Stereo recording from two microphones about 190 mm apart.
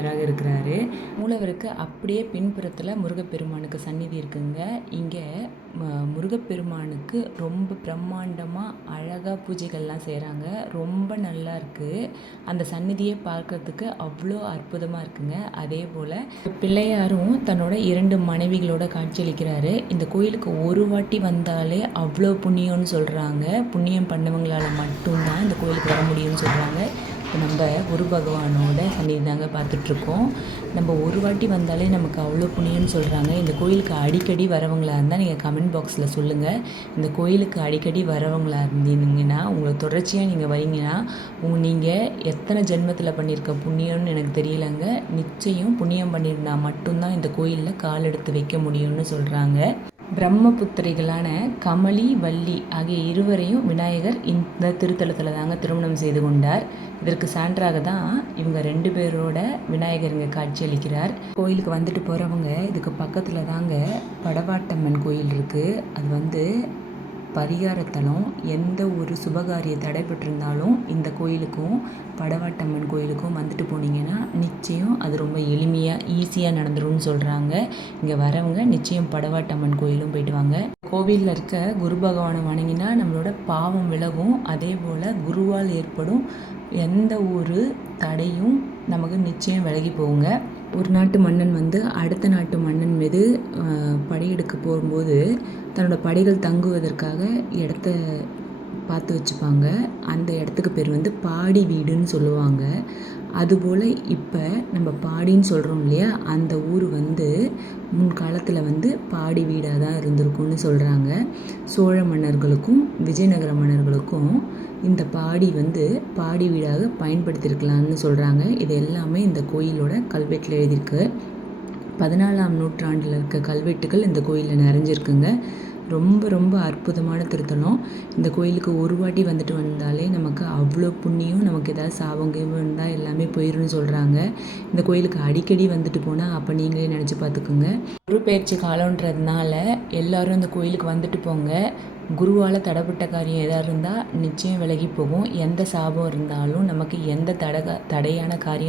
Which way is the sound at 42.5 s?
20° right (ahead or behind).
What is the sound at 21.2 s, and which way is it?
Speech, 25° right (ahead or behind).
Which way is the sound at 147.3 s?
25° right (ahead or behind).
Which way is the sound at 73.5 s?
15° right (ahead or behind).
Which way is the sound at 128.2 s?
15° right (ahead or behind).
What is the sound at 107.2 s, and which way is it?
Speech, 15° right (ahead or behind).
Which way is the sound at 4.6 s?
25° right (ahead or behind).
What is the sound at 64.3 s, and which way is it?
A woman's voice, 15° right (ahead or behind).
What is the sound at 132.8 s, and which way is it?
A woman's voice, 15° right (ahead or behind).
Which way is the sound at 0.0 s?
15° right (ahead or behind).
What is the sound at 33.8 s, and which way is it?
Speech, 25° right (ahead or behind).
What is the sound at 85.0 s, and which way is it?
A woman's voice, 20° right (ahead or behind).